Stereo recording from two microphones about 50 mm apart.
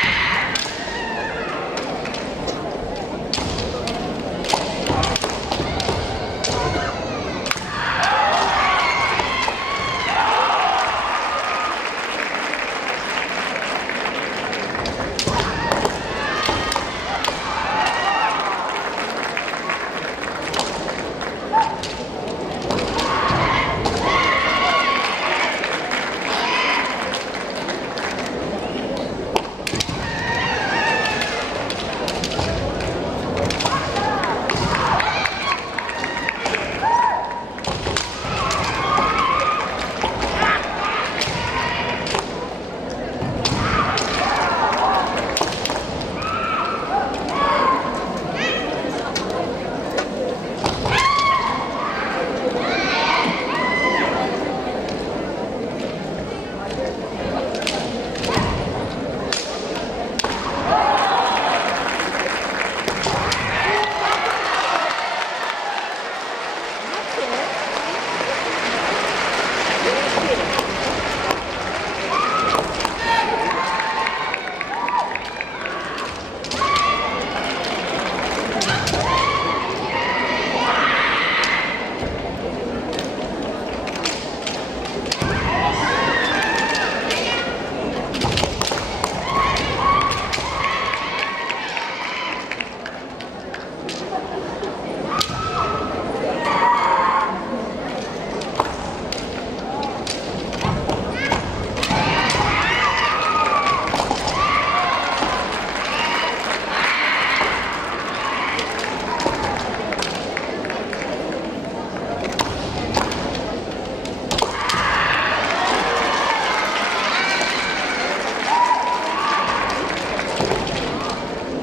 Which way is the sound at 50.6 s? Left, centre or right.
Centre.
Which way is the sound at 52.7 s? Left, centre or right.
Centre.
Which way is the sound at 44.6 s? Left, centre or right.
Right.